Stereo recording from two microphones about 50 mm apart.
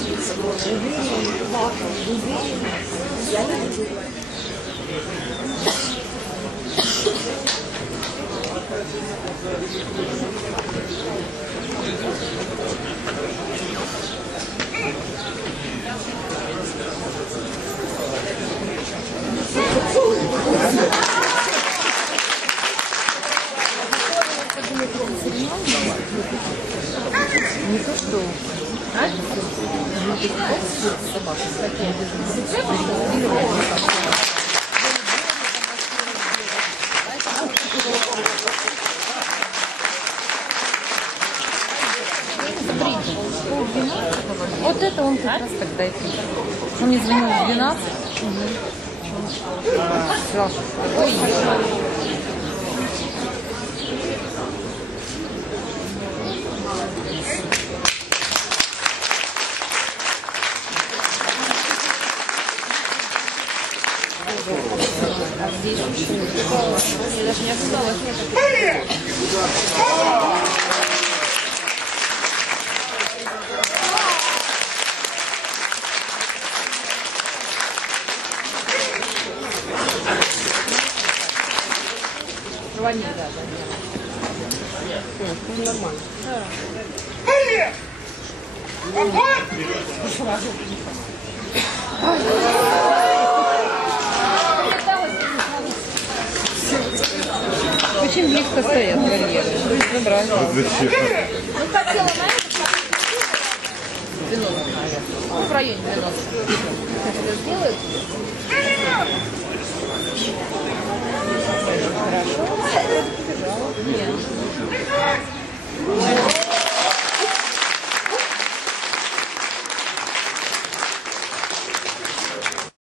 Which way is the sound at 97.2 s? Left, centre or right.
Centre.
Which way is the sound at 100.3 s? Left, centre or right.
Left.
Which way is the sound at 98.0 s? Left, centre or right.
Left.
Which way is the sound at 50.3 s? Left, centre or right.
Left.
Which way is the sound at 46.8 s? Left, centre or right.
Left.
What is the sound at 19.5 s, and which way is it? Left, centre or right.
Speech, centre.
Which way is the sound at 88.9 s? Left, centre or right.
Centre.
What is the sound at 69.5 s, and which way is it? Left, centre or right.
Speech, centre.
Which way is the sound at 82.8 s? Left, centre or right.
Right.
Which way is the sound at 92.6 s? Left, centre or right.
Centre.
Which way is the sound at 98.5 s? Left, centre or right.
Left.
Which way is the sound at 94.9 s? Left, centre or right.
Right.